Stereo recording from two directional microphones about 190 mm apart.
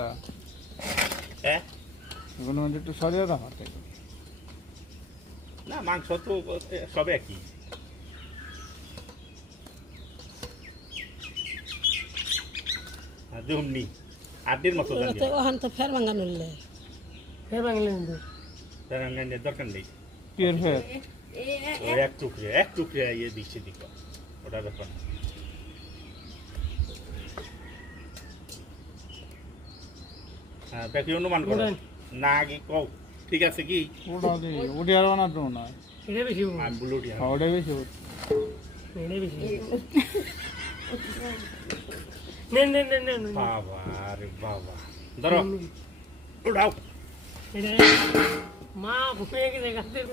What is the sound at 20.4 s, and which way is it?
A woman's voice, 25° left (ahead or behind).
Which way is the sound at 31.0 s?
45° right (ahead or behind).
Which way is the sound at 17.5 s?
15° right (ahead or behind).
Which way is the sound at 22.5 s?
50° right (ahead or behind).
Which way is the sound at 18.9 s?
45° right (ahead or behind).